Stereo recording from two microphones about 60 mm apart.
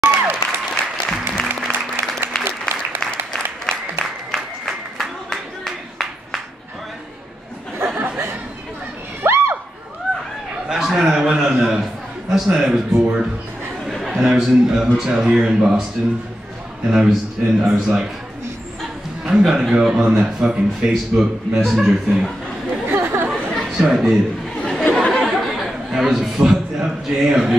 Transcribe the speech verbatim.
Last night I went on a, last night I was bored, and I was in a hotel here in Boston, and I was, and I was like, I'm gonna go on that fucking Facebook Messenger thing. So I did. That was a fucked up jam, dude.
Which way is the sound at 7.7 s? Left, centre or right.
Right.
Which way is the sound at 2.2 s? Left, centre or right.
Right.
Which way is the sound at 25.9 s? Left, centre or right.
Centre.